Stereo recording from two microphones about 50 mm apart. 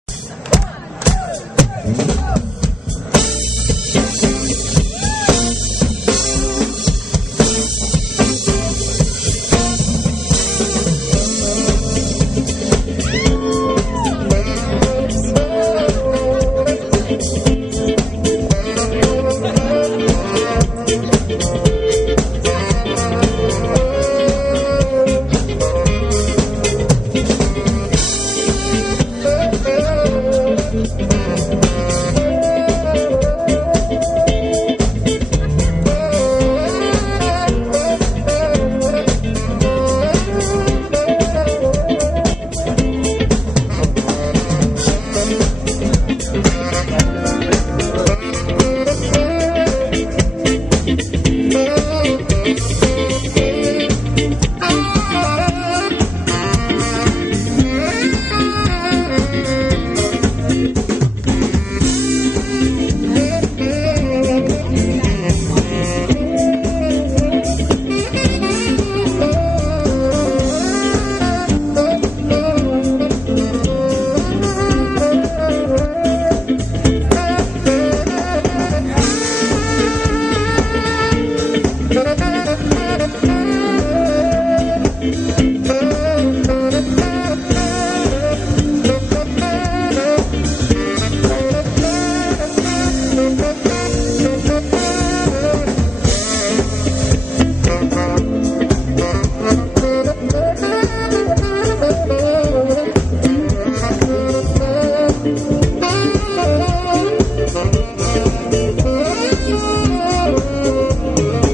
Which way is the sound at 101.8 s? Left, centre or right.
Left.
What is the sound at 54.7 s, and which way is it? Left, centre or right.
Music, right.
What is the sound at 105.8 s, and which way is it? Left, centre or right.
Saxophone, left.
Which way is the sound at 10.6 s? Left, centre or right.
Centre.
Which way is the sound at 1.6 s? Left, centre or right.
Centre.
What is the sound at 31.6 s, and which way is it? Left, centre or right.
Music, centre.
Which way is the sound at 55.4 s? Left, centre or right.
Right.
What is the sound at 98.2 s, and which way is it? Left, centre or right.
Music, right.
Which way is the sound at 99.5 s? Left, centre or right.
Left.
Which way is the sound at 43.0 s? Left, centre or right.
Centre.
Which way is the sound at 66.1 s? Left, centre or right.
Right.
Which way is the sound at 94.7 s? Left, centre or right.
Centre.